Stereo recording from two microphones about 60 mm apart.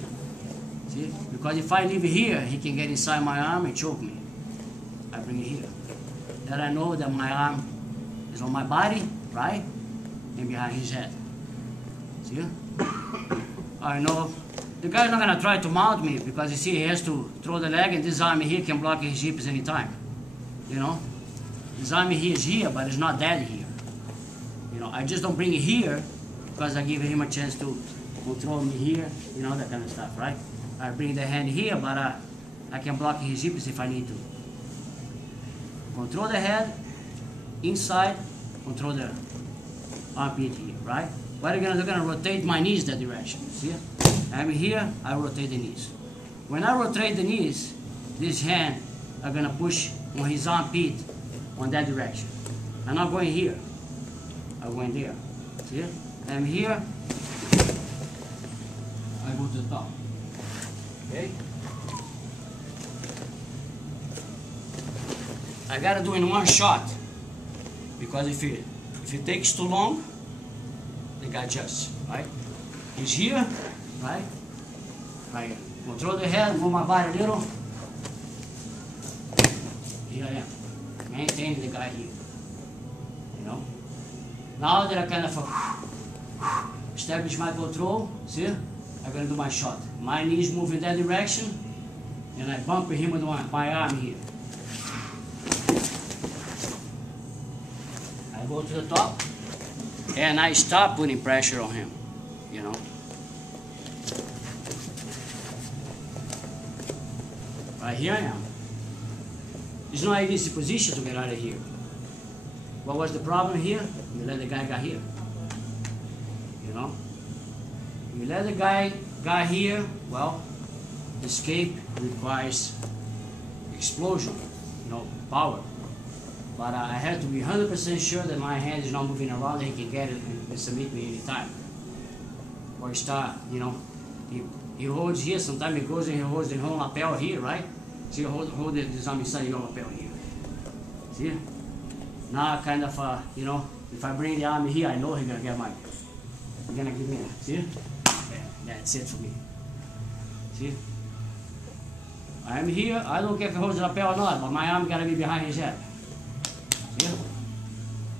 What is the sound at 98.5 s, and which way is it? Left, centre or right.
Speech, centre.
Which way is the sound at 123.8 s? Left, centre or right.
Centre.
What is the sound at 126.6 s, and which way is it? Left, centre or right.
A man's voice, centre.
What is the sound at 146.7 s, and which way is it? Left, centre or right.
Speech, centre.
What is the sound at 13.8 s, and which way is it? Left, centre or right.
Speech, centre.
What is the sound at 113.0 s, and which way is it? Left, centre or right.
A man's voice, centre.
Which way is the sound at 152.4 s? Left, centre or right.
Centre.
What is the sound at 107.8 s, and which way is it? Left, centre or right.
Speech, centre.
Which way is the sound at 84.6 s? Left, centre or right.
Centre.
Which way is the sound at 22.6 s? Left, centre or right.
Centre.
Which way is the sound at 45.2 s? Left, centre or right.
Centre.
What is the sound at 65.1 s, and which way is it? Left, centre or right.
Speech, centre.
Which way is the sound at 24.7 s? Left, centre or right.
Centre.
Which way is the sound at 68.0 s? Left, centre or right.
Centre.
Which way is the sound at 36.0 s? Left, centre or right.
Centre.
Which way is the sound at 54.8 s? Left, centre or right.
Centre.